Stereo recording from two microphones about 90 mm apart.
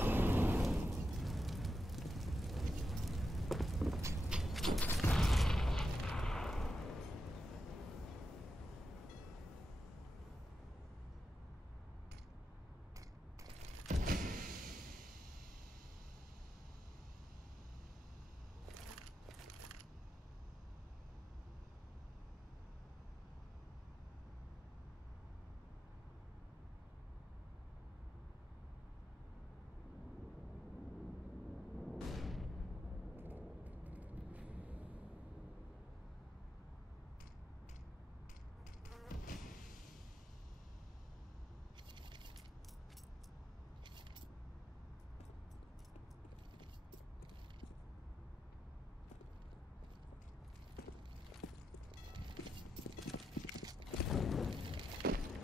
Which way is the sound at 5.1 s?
Centre (ahead or behind).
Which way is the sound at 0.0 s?
25° right (ahead or behind).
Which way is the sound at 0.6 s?
5° right (ahead or behind).